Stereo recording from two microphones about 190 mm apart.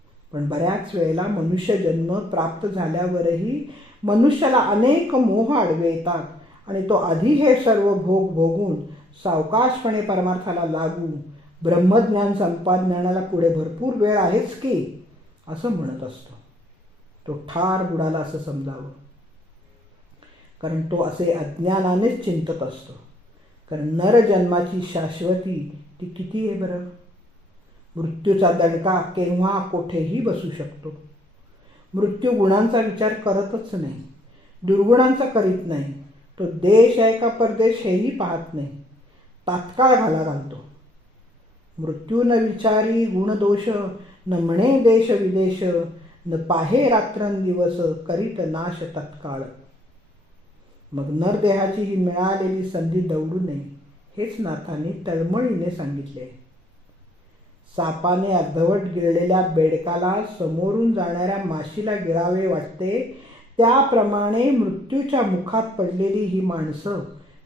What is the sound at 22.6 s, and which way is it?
Speech, 25° right (ahead or behind).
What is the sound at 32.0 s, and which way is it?
Speech, 25° right (ahead or behind).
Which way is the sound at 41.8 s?
25° right (ahead or behind).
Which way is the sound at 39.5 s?
25° right (ahead or behind).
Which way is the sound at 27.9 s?
25° right (ahead or behind).